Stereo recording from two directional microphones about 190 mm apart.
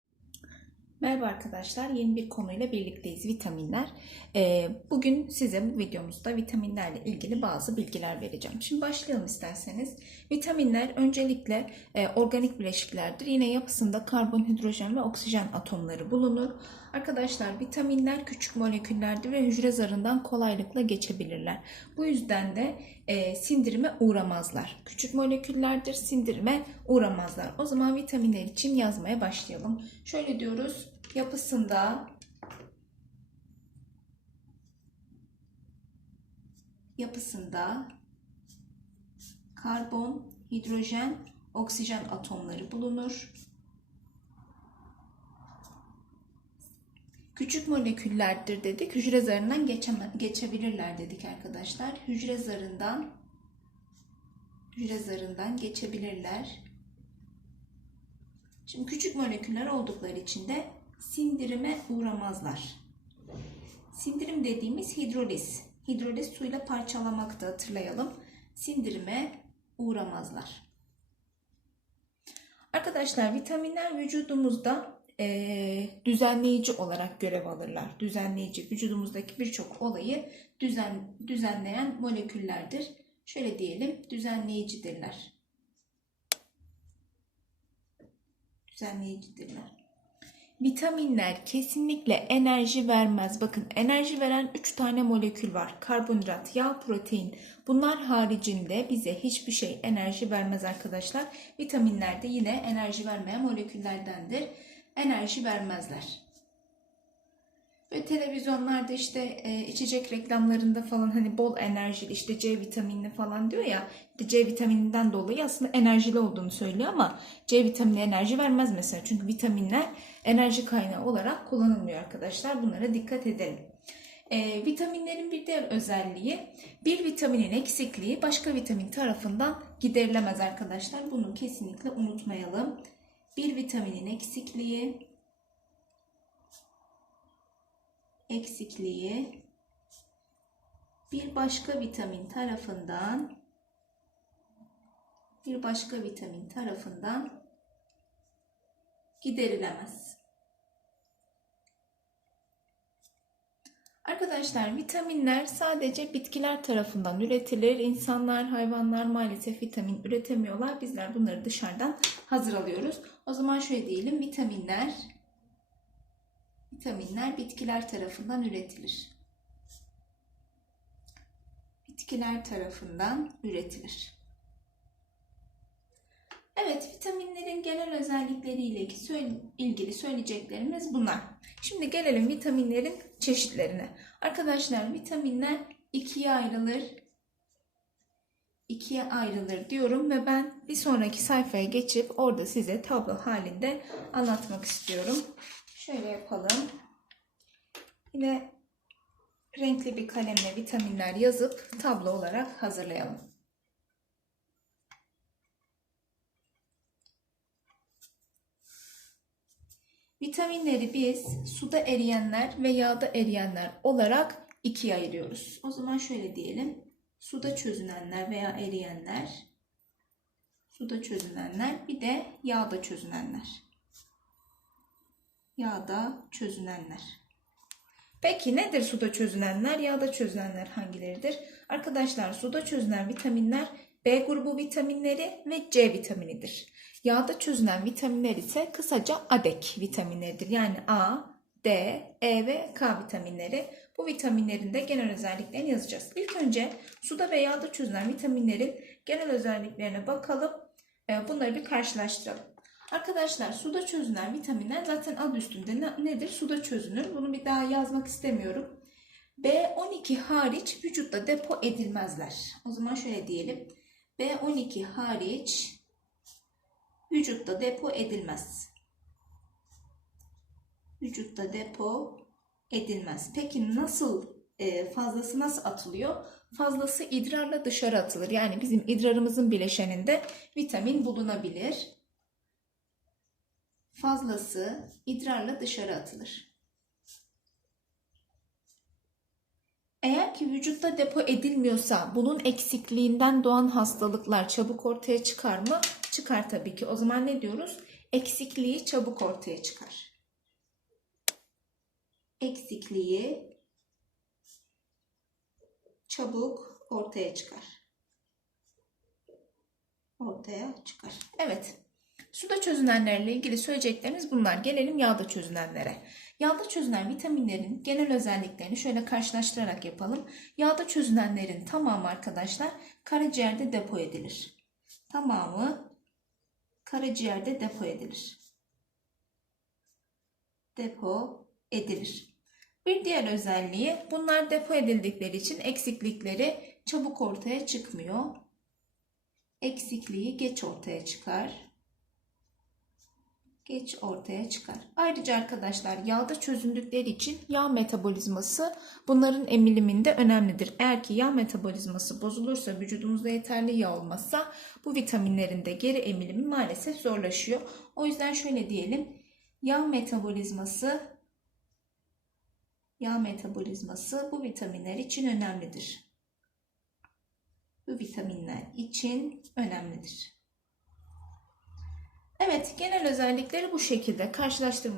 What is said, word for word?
Merhaba arkadaşlar, yeni bir konuyla birlikteyiz. Vitaminler. Bugün size bu videomuzda vitaminlerle ilgili bazı bilgiler vereceğim. Şimdi başlayalım isterseniz. Vitaminler öncelikle organik bileşiklerdir. Yine yapısında karbon, hidrojen ve oksijen atomları bulunur. Arkadaşlar vitaminler küçük moleküllerdir ve hücre zarından kolaylıkla geçebilirler. Bu yüzden de e, sindirime uğramazlar. Küçük moleküllerdir, sindirime uğramazlar. O zaman vitaminler için yazmaya başlayalım. Şöyle diyoruz, yapısında yapısında karbon, hidrojen, oksijen atomları bulunur. Küçük moleküllerdir dedik. Hücre zarından geçeme, geçebilirler dedik arkadaşlar. Hücre zarından hücre zarından geçebilirler. Şimdi küçük moleküller oldukları için de sindirime uğramazlar. Sindirim dediğimiz hidroliz. Hidroliz suyla parçalamakta, hatırlayalım. Sindirime uğramazlar. Arkadaşlar vitaminler vücudumuzda E, düzenleyici olarak görev alırlar. Düzenleyici, vücudumuzdaki birçok olayı düzen, düzenleyen moleküllerdir. Şöyle diyelim, düzenleyicidirler. Düzenleyicidirler. Vitaminler kesinlikle enerji vermez. Bakın, enerji veren üç tane molekül var. Karbonhidrat, yağ, protein. Bunlar haricinde bize hiçbir şey enerji vermez arkadaşlar. Vitaminler de yine enerji vermeyen moleküllerdendir. Enerji vermezler. Ve televizyonlarda işte e, içecek reklamlarında falan hani bol enerjili, işte C vitaminli falan diyor ya, işte C vitamininden dolayı aslında enerjili olduğunu söylüyor ama C vitamini enerji vermez mesela. Çünkü vitaminler enerji kaynağı olarak kullanılmıyor arkadaşlar. Bunlara dikkat edelim. E, vitaminlerin bir diğer özelliği, bir vitaminin eksikliği başka vitamin tarafından giderilemez arkadaşlar. Bunu kesinlikle unutmayalım. Bir vitaminin eksikliği eksikliği bir başka vitamin tarafından bir başka vitamin tarafından giderilemez. Arkadaşlar vitaminler sadece bitkiler tarafından üretilir. İnsanlar, hayvanlar maalesef vitamin üretemiyorlar. Bizler bunları dışarıdan hazır alıyoruz. O zaman şöyle diyelim, vitaminler vitaminler bitkiler tarafından üretilir. Bitkiler tarafından üretilir. Evet, vitaminlerin genel özellikleriyle ilgili söyleyeceklerimiz bunlar. Şimdi gelelim vitaminlerin çeşitlerine. Arkadaşlar vitaminler ikiye ayrılır. İkiye ayrılır diyorum ve ben bir sonraki sayfaya geçip orada size tablo halinde anlatmak istiyorum. Şöyle yapalım. Yine renkli bir kalemle vitaminler yazıp tablo olarak hazırlayalım. Vitaminleri biz suda eriyenler ve yağda eriyenler olarak ikiye ayırıyoruz. O zaman şöyle diyelim. Suda çözünenler veya eriyenler, suda çözünenler, bir de yağda çözünenler. Yağda çözünenler. Peki nedir suda çözünenler, yağda çözünenler hangileridir? Arkadaşlar, suda çözünen vitaminler B grubu vitaminleri ve C vitaminidir. Yağda çözünen vitaminler ise kısaca ADEK vitaminleridir. Yani A, D, E ve K vitaminleri. Bu vitaminlerin de genel özelliklerini yazacağız. İlk önce suda ve yağda çözünen vitaminlerin genel özelliklerine bakalım. Bunları bir karşılaştıralım. Arkadaşlar, suda çözünen vitaminler zaten adı üstünde nedir? Suda çözünür. Bunu bir daha yazmak istemiyorum. B on iki hariç vücutta depo edilmezler. O zaman şöyle diyelim. B on iki hariç vücutta depo edilmez. Vücutta depo edilmez. Peki nasıl e, fazlası nasıl atılıyor? Fazlası idrarla dışarı atılır. Yani bizim idrarımızın bileşeninde vitamin bulunabilir. Fazlası idrarla dışarı atılır. Eğer ki vücutta depo edilmiyorsa bunun eksikliğinden doğan hastalıklar çabuk ortaya çıkar mı? Çıkar tabii ki. O zaman ne diyoruz? Eksikliği çabuk ortaya çıkar. Eksikliği çabuk ortaya çıkar. Ortaya çıkar. Evet. Suda çözünenlerle ilgili söyleyeceklerimiz bunlar. Gelelim yağda çözünenlere. Yağda çözünen vitaminlerin genel özelliklerini şöyle karşılaştırarak yapalım. Yağda çözünenlerin tamamı arkadaşlar karaciğerde depo edilir. Tamamı karaciğerde depo edilir. Depo edilir. Bir diğer özelliği, bunlar depo edildikleri için eksiklikleri çabuk ortaya çıkmıyor. Eksikliği geç ortaya çıkar. Geç ortaya çıkar. Ayrıca arkadaşlar, yağda çözündükleri için yağ metabolizması bunların emiliminde önemlidir. Eğer ki yağ metabolizması bozulursa, vücudumuzda yeterli yağ olmazsa bu vitaminlerin de geri emilimi maalesef zorlaşıyor. O yüzden şöyle diyelim. Yağ metabolizması yağ metabolizması bu vitaminler için önemlidir. Bu vitaminler için önemlidir. Evet, genel özellikleri bu şekilde karşılaştırma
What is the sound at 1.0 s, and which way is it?
Speech, 35° right (ahead or behind).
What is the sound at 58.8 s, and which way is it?
A woman's voice, 55° right (ahead or behind).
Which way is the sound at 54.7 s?
55° right (ahead or behind).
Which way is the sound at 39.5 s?
55° right (ahead or behind).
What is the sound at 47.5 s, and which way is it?
A woman's voice, 60° right (ahead or behind).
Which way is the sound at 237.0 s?
45° right (ahead or behind).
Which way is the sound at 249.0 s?
50° right (ahead or behind).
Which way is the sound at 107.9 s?
55° right (ahead or behind).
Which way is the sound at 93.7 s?
40° right (ahead or behind).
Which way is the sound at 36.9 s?
55° right (ahead or behind).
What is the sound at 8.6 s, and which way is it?
A woman's voice, 55° right (ahead or behind).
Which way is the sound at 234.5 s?
50° right (ahead or behind).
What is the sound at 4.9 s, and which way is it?
Speech, 50° right (ahead or behind).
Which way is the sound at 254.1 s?
55° right (ahead or behind).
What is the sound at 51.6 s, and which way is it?
A woman's voice, 55° right (ahead or behind).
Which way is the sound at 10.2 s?
60° right (ahead or behind).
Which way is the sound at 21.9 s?
60° right (ahead or behind).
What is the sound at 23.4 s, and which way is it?
A woman's voice, 60° right (ahead or behind).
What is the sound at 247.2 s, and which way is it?
A woman's voice, 50° right (ahead or behind).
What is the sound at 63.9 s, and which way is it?
A woman's voice, 55° right (ahead or behind).